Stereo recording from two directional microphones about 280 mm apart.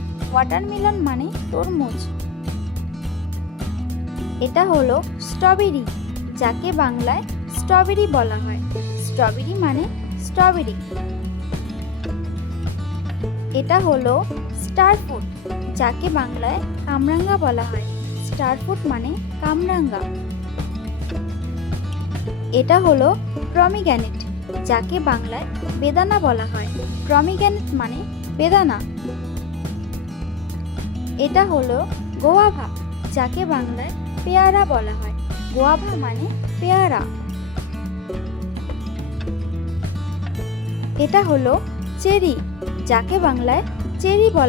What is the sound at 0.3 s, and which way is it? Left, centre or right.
Speech, left.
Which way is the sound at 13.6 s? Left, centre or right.
Left.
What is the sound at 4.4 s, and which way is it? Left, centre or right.
Speech, left.